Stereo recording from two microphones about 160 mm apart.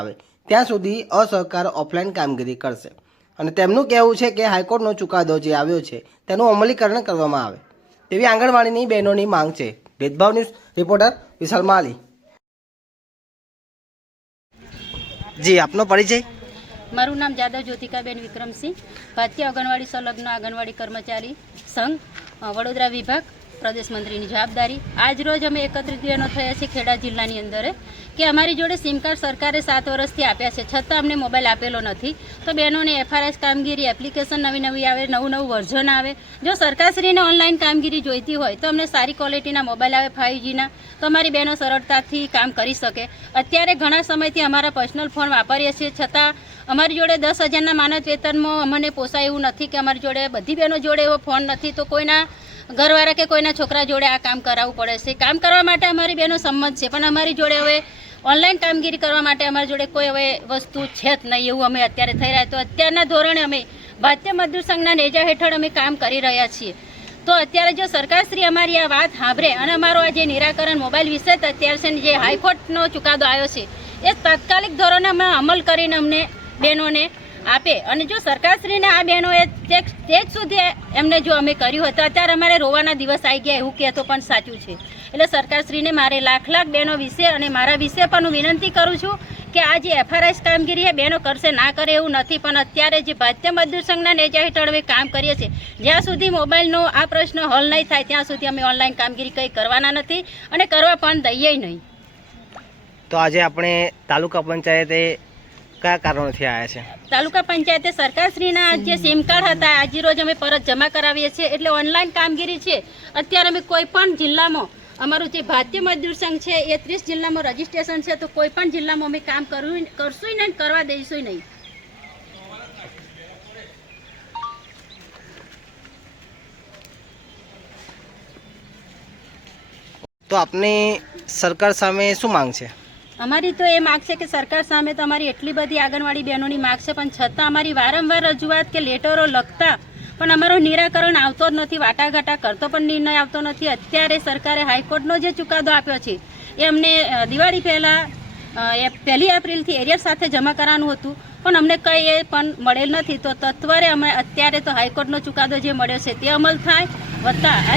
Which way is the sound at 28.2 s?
5° left (ahead or behind).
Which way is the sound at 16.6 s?
35° left (ahead or behind).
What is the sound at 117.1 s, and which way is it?
A woman's voice, 65° right (ahead or behind).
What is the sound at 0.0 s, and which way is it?
Speech, 5° right (ahead or behind).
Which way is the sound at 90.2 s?
10° left (ahead or behind).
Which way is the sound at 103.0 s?
5° left (ahead or behind).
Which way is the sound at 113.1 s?
5° right (ahead or behind).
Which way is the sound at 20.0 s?
35° left (ahead or behind).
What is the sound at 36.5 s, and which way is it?
Speech, 10° left (ahead or behind).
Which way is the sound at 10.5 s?
25° left (ahead or behind).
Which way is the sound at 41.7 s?
40° left (ahead or behind).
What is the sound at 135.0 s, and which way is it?
Speech, 10° left (ahead or behind).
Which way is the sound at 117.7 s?
85° right.